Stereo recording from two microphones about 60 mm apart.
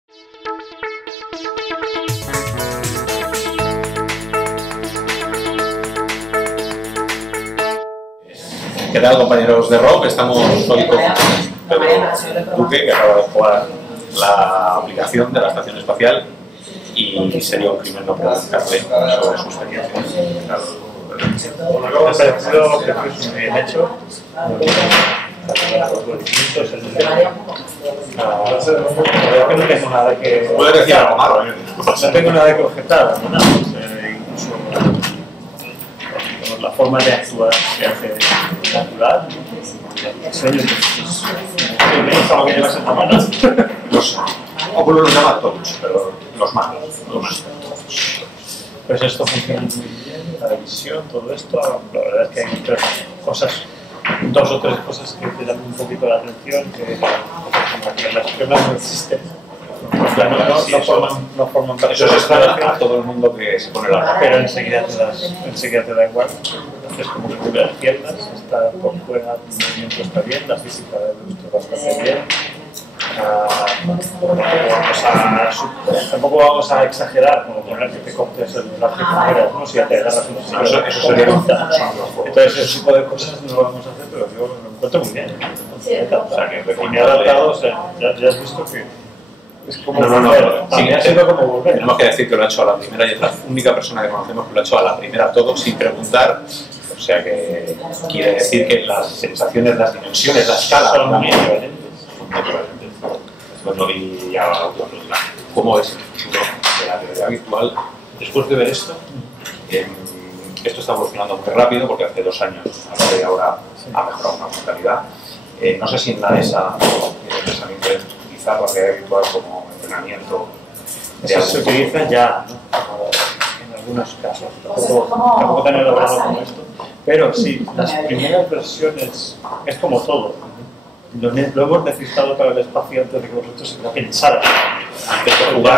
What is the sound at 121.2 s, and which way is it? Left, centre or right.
Speech, centre.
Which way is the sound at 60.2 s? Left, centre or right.
Centre.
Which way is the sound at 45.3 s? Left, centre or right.
Centre.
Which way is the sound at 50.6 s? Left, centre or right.
Centre.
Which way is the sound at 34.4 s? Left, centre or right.
Centre.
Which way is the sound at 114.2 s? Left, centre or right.
Centre.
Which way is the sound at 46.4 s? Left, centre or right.
Centre.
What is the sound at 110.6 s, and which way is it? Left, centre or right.
A man's voice, centre.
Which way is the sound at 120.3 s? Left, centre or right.
Centre.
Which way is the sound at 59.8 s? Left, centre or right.
Centre.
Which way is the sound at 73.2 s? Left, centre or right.
Centre.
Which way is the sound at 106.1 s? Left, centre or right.
Centre.